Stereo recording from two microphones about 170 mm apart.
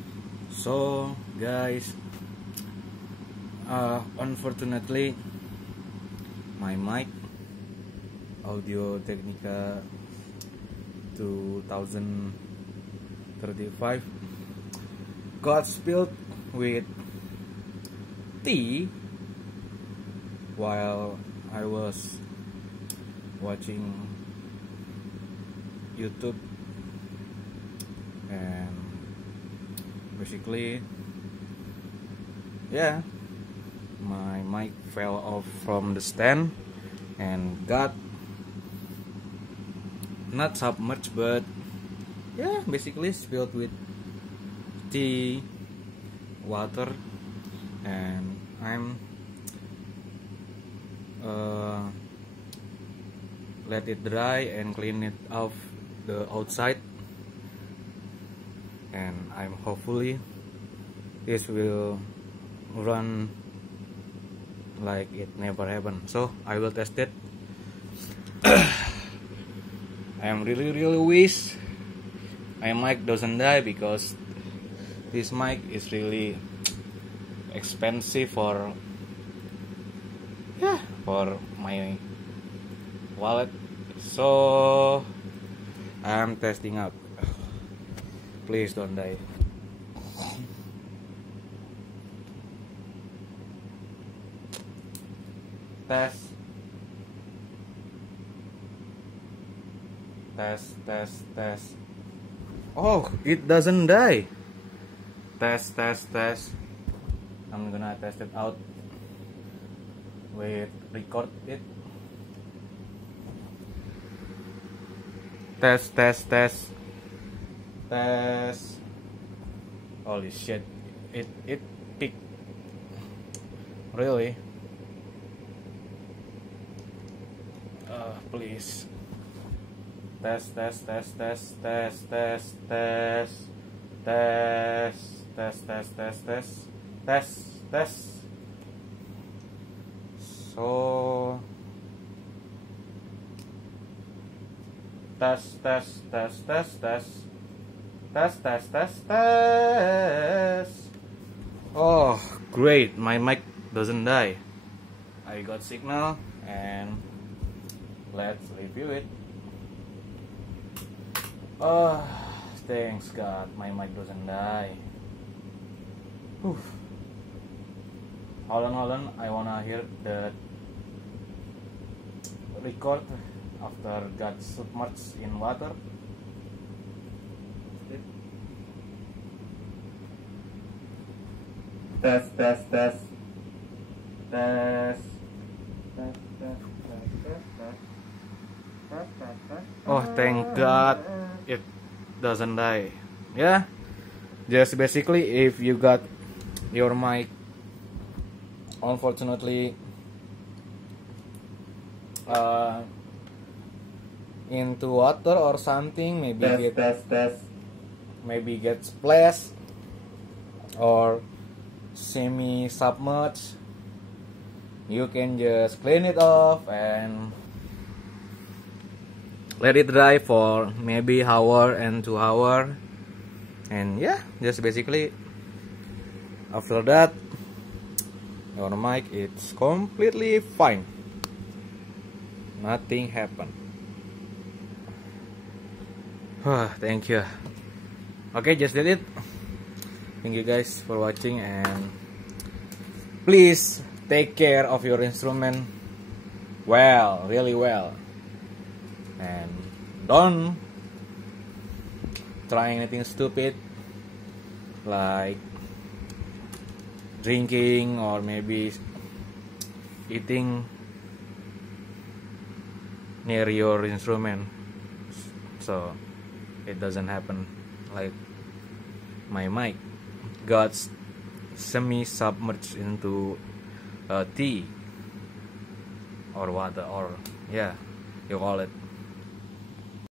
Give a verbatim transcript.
So guys, uh, unfortunately my mic Audio-Technica two thousand thirty-five got spilled with tea while I was watching YouTube, and basically yeah, my mic fell off from the stand and got not submerged, but yeah, basically spilled with tea, water, and I'm uh, let it dry and clean it off the outside, and I'm hopefully this will run like it never happened. So I will test it. I am really really wish my mic doesn't die, because this mic is really expensive for yeah for my wallet. So I'm testing out. Please don't die. Test. Test, test, test. Oh, it doesn't die. Test, test, test. I'm gonna test it out. Wait, record it. Test, test, test. Test. Holy shit. It it picked. Really? Uh, please. Test, test, test, test, test, test, test, test, test, test, test, test, test, test. So test, test, test, test, test, test, test, test, test. Oh, great! My mic doesn't die. I got signal, and let's review it. Oh, thanks God, my mic doesn't die. Oof. Hold on, hold on. I wanna hear the record after got submerged in water. Test, test, test, test, test, test, test, test. Oh, thank God it doesn't die. Yeah, just basically if you got your mic unfortunately uh, into water or something, maybe test, get test, test. maybe get splashed or semi submerged, you can just clean it off and let it dry for maybe hour and two hour, and yeah, just basically after that your mic it's completely fine, nothing happened. Thank you. Okay, just did it. Thank you guys for watching, and please take care of your instrument well, really well. And don't try anything stupid like drinking or maybe eating near your instrument, so it doesn't happen like my mic got semi-submerged into uh, tea or water, or yeah, you call it.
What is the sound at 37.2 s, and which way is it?
Speech, 15° left (ahead or behind).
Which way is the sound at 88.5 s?
5° left (ahead or behind).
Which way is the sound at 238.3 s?
10° right (ahead or behind).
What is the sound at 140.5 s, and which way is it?
Mantra, 20° left (ahead or behind).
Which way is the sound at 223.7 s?
5° left (ahead or behind).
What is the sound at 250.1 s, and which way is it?
Speech, 25° right (ahead or behind).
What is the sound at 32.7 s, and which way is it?
Speech, 15° left (ahead or behind).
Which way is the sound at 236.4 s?
Centre (ahead or behind).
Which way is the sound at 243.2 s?
15° right (ahead or behind).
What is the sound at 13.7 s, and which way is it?
Speech, 10° left (ahead or behind).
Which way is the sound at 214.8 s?
25° left (ahead or behind).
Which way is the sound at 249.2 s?
20° right (ahead or behind).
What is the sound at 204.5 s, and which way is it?
Speech, 25° left (ahead or behind).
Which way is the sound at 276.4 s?
Centre (ahead or behind).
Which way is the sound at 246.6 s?
15° right (ahead or behind).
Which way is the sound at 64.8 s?
15° left (ahead or behind).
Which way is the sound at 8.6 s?
15° left (ahead or behind).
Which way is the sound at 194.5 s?
5° right (ahead or behind).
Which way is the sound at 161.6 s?
25° left (ahead or behind).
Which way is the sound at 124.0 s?
Centre (ahead or behind).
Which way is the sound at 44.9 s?
10° left (ahead or behind).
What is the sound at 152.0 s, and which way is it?
Speech, 10° right (ahead or behind).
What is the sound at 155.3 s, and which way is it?
Speech, 10° left (ahead or behind).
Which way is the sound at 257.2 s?
15° right (ahead or behind).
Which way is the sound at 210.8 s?
15° left (ahead or behind).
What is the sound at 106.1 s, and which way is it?
Speech, centre (ahead or behind).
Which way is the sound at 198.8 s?
30° left (ahead or behind).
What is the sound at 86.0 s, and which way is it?
Speech, centre (ahead or behind).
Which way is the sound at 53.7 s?
15° left (ahead or behind).